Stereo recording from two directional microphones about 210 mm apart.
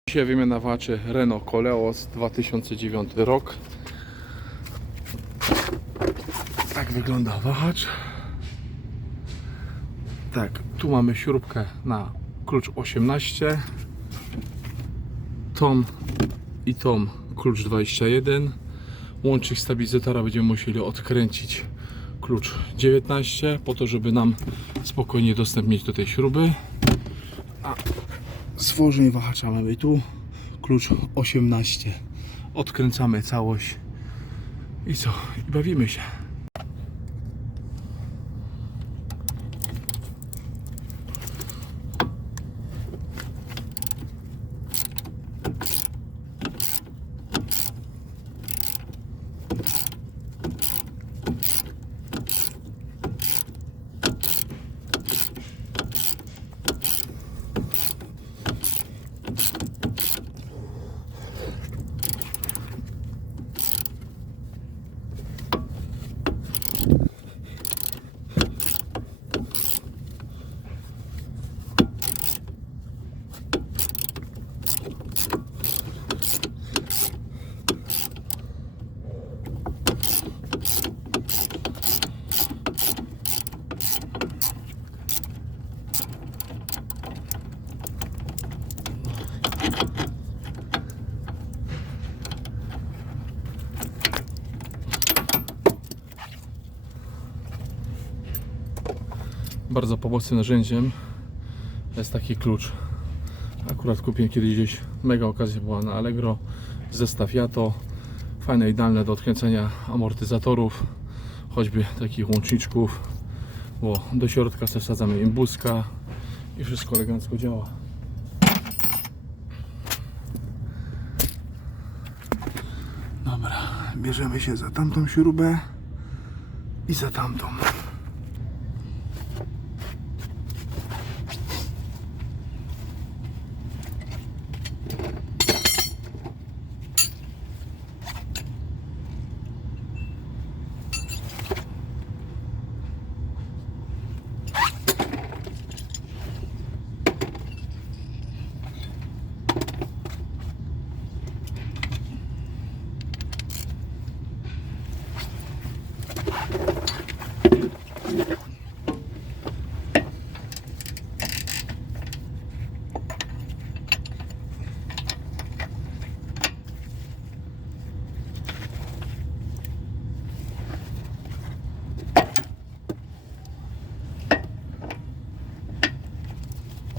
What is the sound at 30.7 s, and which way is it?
Speech, 50° left (ahead or behind).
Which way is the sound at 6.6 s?
15° left (ahead or behind).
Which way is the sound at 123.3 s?
25° left (ahead or behind).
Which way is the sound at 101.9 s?
5° left (ahead or behind).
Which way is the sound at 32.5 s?
30° left (ahead or behind).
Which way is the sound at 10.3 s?
5° left (ahead or behind).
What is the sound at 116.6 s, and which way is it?
Speech, centre (ahead or behind).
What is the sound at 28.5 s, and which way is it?
Speech, 50° left (ahead or behind).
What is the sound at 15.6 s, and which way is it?
Speech, 15° left (ahead or behind).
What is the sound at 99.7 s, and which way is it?
Speech, centre (ahead or behind).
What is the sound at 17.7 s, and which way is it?
Speech, 30° left (ahead or behind).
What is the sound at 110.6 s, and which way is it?
Speech, 5° left (ahead or behind).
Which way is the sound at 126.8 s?
10° left (ahead or behind).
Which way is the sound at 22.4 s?
25° left (ahead or behind).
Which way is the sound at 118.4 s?
30° left (ahead or behind).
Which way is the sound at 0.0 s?
Centre (ahead or behind).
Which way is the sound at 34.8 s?
10° left (ahead or behind).